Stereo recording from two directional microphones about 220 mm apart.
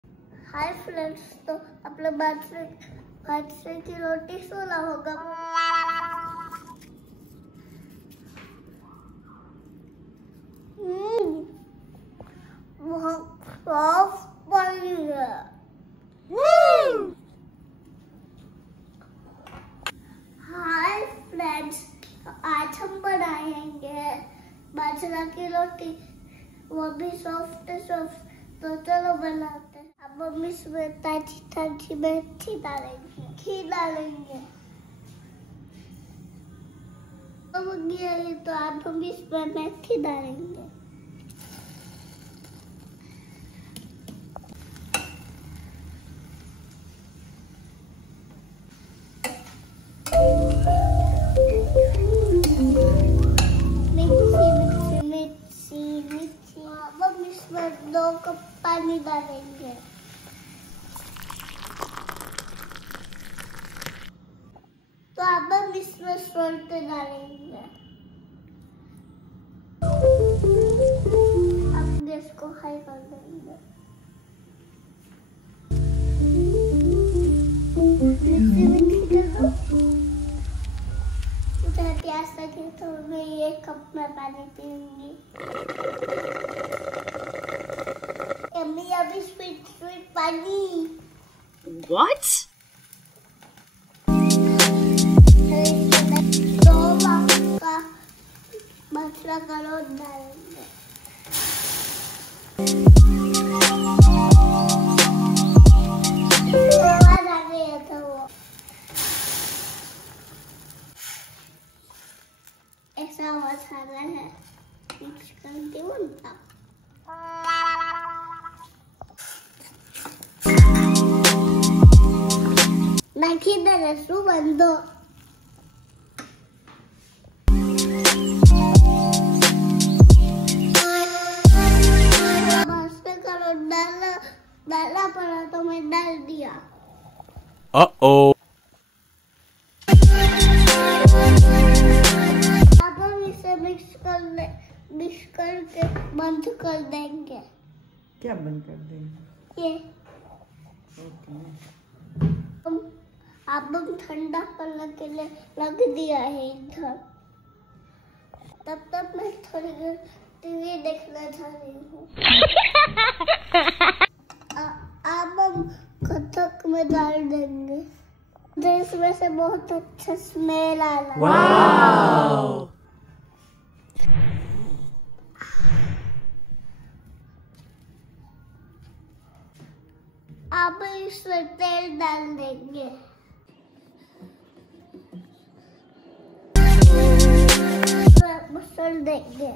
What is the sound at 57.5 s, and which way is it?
Child singing, centre (ahead or behind).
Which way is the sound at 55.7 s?
Centre (ahead or behind).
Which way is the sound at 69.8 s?
Centre (ahead or behind).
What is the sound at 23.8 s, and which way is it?
Babbling, 5° left (ahead or behind).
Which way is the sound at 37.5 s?
Centre (ahead or behind).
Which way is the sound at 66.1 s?
20° left (ahead or behind).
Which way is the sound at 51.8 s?
Centre (ahead or behind).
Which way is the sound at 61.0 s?
Centre (ahead or behind).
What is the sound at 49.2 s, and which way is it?
Stir, centre (ahead or behind).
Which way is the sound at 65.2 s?
Centre (ahead or behind).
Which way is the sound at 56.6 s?
20° left (ahead or behind).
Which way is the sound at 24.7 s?
Centre (ahead or behind).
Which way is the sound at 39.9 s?
45° left (ahead or behind).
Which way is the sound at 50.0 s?
Centre (ahead or behind).